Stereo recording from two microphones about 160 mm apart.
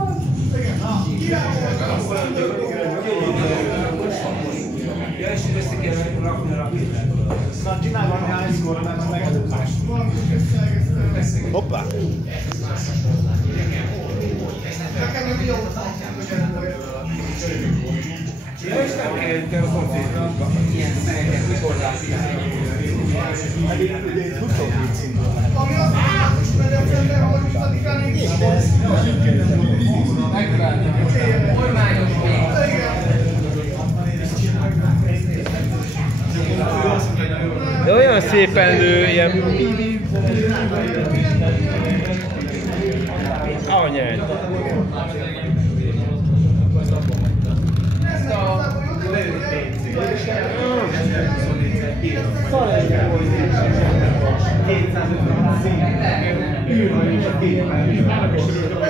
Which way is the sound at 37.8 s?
90° left.